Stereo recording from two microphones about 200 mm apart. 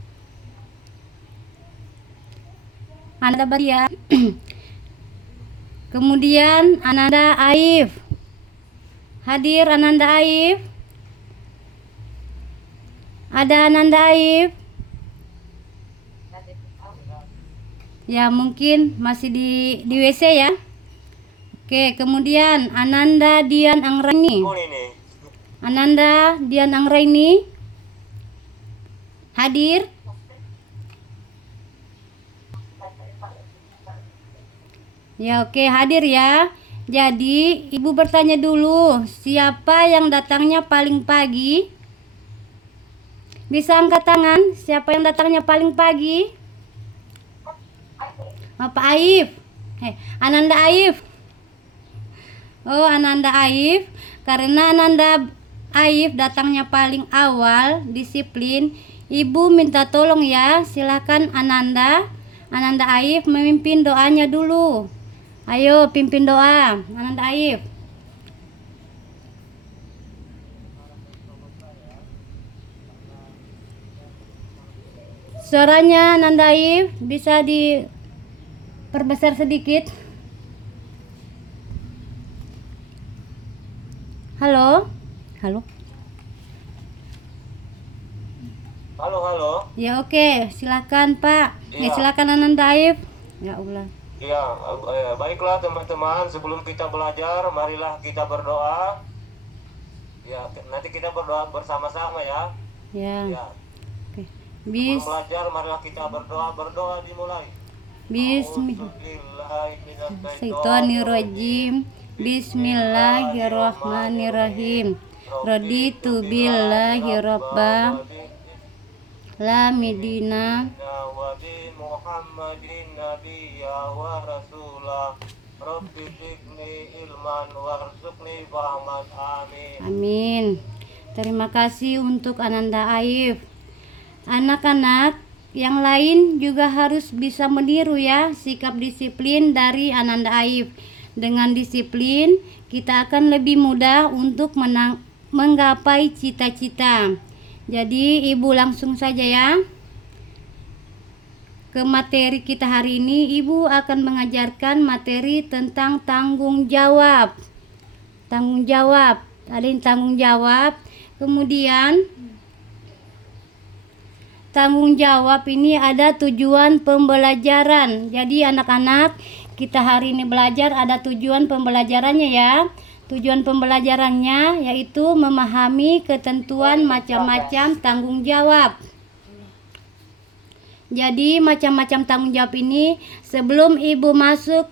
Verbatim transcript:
Ananda Baria. Kemudian Ananda Aif. Hadir Ananda Aif. Ada Ananda Aif? Ya, mungkin masih di di W C ya. Oke, kemudian Ananda Dian Anggraini. Ananda Dian Anggraini. Hadir? Ya, oke, hadir ya. Jadi, Ibu bertanya dulu, siapa yang datangnya paling pagi? Bisa angkat tangan, siapa yang datangnya paling pagi? Pak Aif. Eh, Ananda Aif. Oh, Ananda Aif. Karena Ananda Aif datangnya paling awal, disiplin, Ibu minta tolong ya, silakan Ananda. Ananda Aif memimpin doanya dulu. Ayo pimpin doa, Ananda Aif. Suaranya Ananda Aif bisa diperbesar sedikit. Halo? Halo? Halo, halo. Ya, oke, okay. Silakan Pak. Ya, ya silakan Ananda Aif. Ya Allah. Ya, baiklah teman-teman, sebelum kita belajar, marilah kita berdoa. Ya, nanti kita berdoa bersama-sama ya. Ya. Ya. Oke. Bis. Sebelum belajar, marilah kita berdoa. Berdoa dimulai. Bismillahirrahmanirrahim. Bismillahirrahmanirrahim. Raditu billahi rabba la midina wa bi Muhammadin nabiyya wa rasulah. Rabbi zidni ilman warzuqni fahman. Amin. Amin. Terima kasih untuk Ananda Aif. Anak-anak yang lain juga harus bisa meniru ya sikap disiplin dari Ananda Aif. Dengan disiplin kita akan lebih mudah untuk menang, menggapai cita-cita. Jadi Ibu langsung saja ya ke materi kita hari ini. Ibu akan mengajarkan materi tentang tanggung jawab. Tanggung jawab, ada yang tanggung jawab. Kemudian tanggung jawab ini ada tujuan pembelajaran. Jadi anak-anak, kita hari ini belajar ada tujuan pembelajarannya ya. Tujuan pembelajarannya yaitu memahami ketentuan macam-macam tanggung jawab. Jadi macam-macam tanggung jawab ini sebelum Ibu masuk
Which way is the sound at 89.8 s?
35° right (ahead or behind).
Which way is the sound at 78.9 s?
45° right (ahead or behind).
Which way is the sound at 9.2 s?
45° right (ahead or behind).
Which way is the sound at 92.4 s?
40° right (ahead or behind).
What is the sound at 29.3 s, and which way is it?
A woman's voice, 45° right (ahead or behind).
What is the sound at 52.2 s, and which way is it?
A woman's voice, 40° right (ahead or behind).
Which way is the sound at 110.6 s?
40° right (ahead or behind).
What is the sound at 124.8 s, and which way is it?
Speech, 20° left (ahead or behind).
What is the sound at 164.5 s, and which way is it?
A woman's voice, 40° right (ahead or behind).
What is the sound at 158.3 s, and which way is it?
A woman's voice, 45° right (ahead or behind).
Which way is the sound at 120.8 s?
20° left (ahead or behind).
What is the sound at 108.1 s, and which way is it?
Speech, 40° right (ahead or behind).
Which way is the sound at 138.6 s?
35° right (ahead or behind).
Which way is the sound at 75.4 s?
45° right (ahead or behind).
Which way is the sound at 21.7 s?
45° right (ahead or behind).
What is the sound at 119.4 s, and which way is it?
Speech, 40° right (ahead or behind).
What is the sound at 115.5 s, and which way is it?
Speech, 40° right (ahead or behind).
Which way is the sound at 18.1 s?
45° right (ahead or behind).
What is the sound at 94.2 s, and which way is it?
A man's voice, 20° left (ahead or behind).